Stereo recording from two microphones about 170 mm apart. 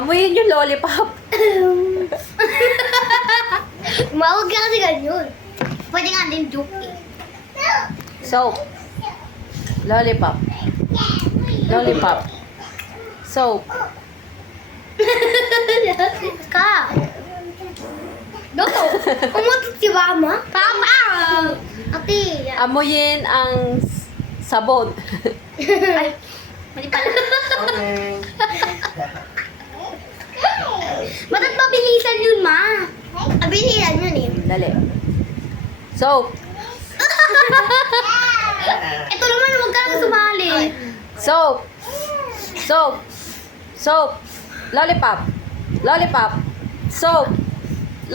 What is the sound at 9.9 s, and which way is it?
Speech, 20° left (ahead or behind).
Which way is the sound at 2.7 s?
Centre (ahead or behind).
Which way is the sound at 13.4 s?
25° left (ahead or behind).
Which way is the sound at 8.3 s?
25° left (ahead or behind).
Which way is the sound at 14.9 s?
Centre (ahead or behind).